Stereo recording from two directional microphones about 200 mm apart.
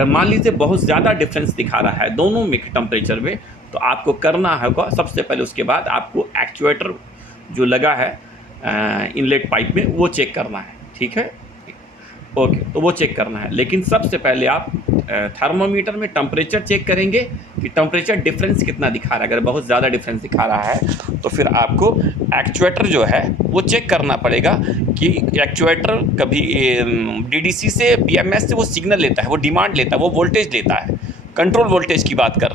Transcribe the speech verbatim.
मान लीजिए बहुत ज़्यादा डिफरेंस दिखा रहा है दोनों में टेम्परेचर में, तो आपको करना होगा सबसे पहले, उसके बाद आपको एक्चुएटर जो लगा है इनलेट पाइप में वो चेक करना है, ठीक है, ओके, तो वो चेक करना है। लेकिन सबसे पहले आप थर्मोमीटर में टेम्परेचर चेक करेंगे कि टेम्परेचर डिफरेंस कितना दिखा रहा है। अगर बहुत ज़्यादा डिफरेंस दिखा रहा है तो फिर आपको एक्चुएटर जो है वो चेक करना पड़ेगा कि एक्चुएटर कभी डीडीसी से बीएमएस से वो सिग्नल लेता है, वो डिमांड लेता है, वो वोल्टेज लेता है, कंट्रोल वोल्टेज की बात कर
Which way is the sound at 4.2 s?
10° right (ahead or behind).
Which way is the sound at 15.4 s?
10° right (ahead or behind).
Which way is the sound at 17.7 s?
5° right (ahead or behind).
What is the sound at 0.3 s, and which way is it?
Speech, 5° right (ahead or behind).